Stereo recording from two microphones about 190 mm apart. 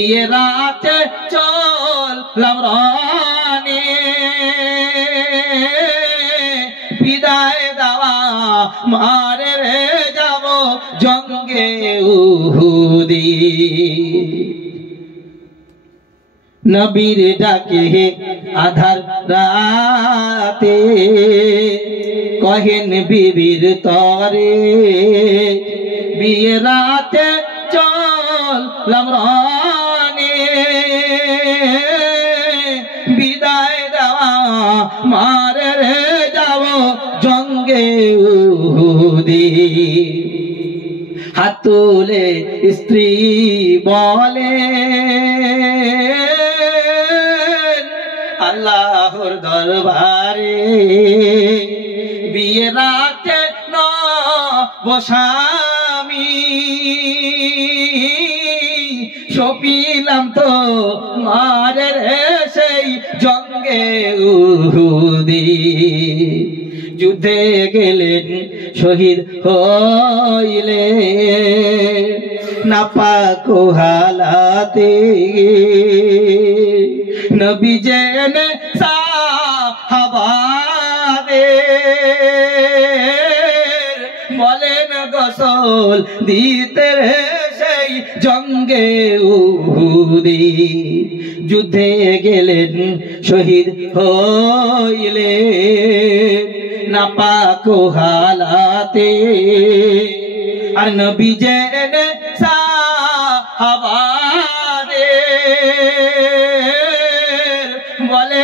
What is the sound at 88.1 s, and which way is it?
Mantra, 55° right (ahead or behind).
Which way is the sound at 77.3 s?
55° right (ahead or behind).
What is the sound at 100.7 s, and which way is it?
Music, 60° right (ahead or behind).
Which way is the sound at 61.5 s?
55° right (ahead or behind).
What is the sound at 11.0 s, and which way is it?
Music, 60° right (ahead or behind).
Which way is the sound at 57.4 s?
55° right (ahead or behind).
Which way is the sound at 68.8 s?
55° right (ahead or behind).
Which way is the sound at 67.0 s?
55° right (ahead or behind).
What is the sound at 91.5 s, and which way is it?
Mantra, 55° right (ahead or behind).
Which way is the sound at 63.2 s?
55° right (ahead or behind).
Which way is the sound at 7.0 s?
55° right (ahead or behind).